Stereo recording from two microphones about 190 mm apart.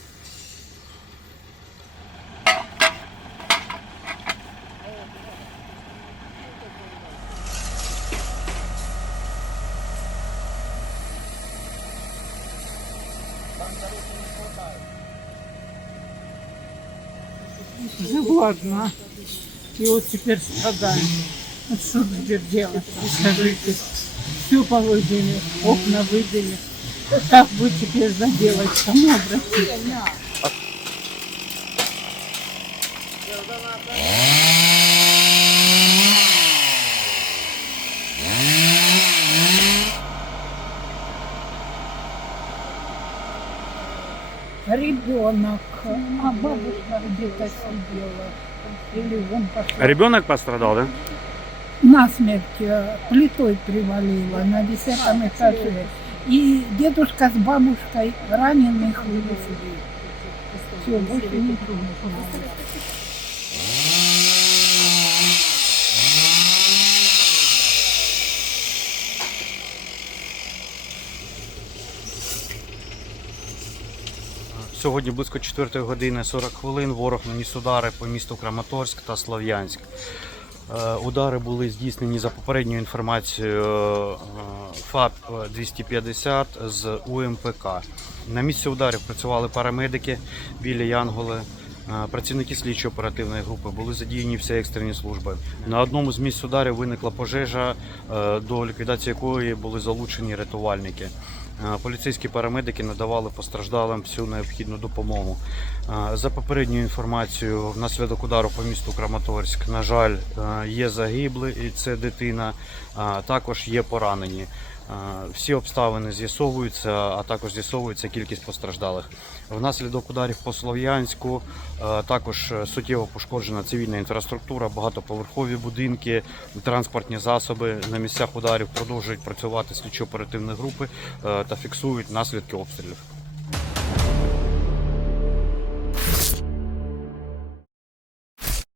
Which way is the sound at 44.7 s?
5° right (ahead or behind).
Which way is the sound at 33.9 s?
50° right (ahead or behind).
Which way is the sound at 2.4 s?
5° right (ahead or behind).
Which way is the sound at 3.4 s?
5° right (ahead or behind).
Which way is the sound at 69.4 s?
50° right (ahead or behind).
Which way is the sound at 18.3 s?
10° right (ahead or behind).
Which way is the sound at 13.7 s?
Centre (ahead or behind).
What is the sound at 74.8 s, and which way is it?
Speech, 5° right (ahead or behind).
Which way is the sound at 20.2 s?
5° right (ahead or behind).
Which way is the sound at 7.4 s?
Centre (ahead or behind).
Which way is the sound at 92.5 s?
5° right (ahead or behind).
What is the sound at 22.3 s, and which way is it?
Speech, 5° right (ahead or behind).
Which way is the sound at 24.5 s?
Centre (ahead or behind).